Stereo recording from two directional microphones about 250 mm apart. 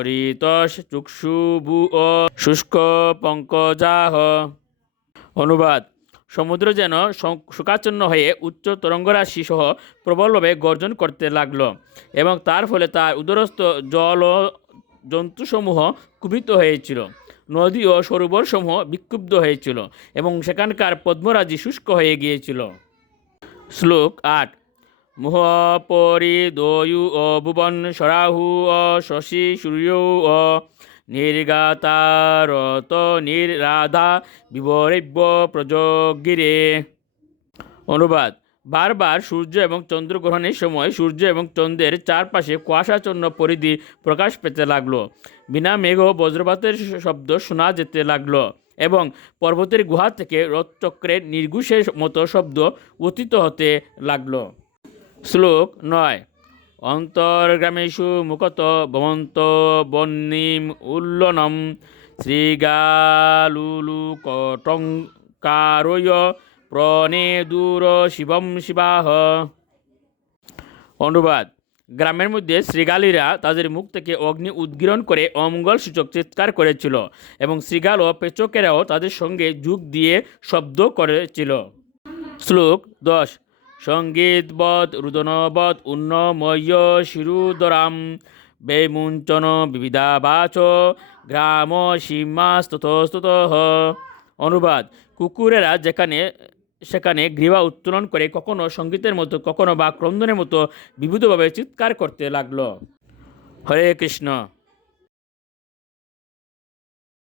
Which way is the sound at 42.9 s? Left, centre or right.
Left.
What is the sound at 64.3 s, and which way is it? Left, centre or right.
Speech, left.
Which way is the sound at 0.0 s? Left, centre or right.
Left.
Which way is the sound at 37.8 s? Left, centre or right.
Left.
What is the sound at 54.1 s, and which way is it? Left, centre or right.
Speech, centre.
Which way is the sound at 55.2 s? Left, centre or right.
Left.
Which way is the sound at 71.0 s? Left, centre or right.
Left.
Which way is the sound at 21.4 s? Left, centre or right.
Left.